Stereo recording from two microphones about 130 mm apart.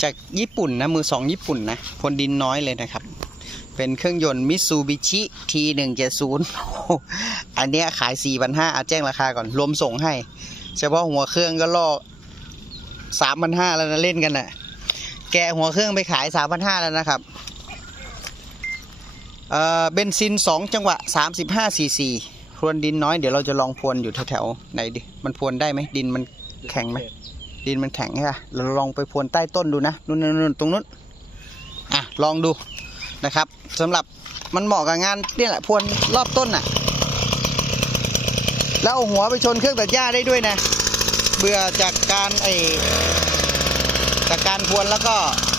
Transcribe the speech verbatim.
จากญี่ปุ่นนะมือสองญี่ปุ่นนะพรวนดินน้อยเลยนะครับเป็นเครื่องยนต์มิตซูบิชิ ที หนึ่งเจ็ดศูนย์ อันเนี้ยขาย สี่พันห้าร้อย เอาแจ้งราคาก่อนรวมส่งให้เฉพาะหัวเครื่องก็ล่อ สามพันห้าร้อย แล้วนะเล่นกันนะแกะหัวเครื่องไปขาย สามพันห้าร้อย แล้วนะครับเอ่อเบนซินสองจังหวะสามสิบห้าซีซีพรวนดินน้อยเดี๋ยวเราจะลองพรวนอยู่แถวๆไหนดิมันพรวนได้ไหมดินมันแข็งไหมดินมันแข็งใช่ไหมเราลองไปพรวนใต้ต้นดูนะนู่นๆตรงนู้นอ่ะลองดูนะครับสำหรับมันเหมาะกับงานนี่แหละพรวนรอบต้นน่ะแล้วเอาหัวไปชนเครื่องตัดหญ้าได้ด้วยนะเบื่อจากการไอจากการพรวนแล้วก็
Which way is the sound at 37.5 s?
75° left (ahead or behind).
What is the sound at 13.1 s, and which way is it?
Speech, centre (ahead or behind).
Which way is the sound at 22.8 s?
5° left (ahead or behind).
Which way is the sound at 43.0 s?
20° left (ahead or behind).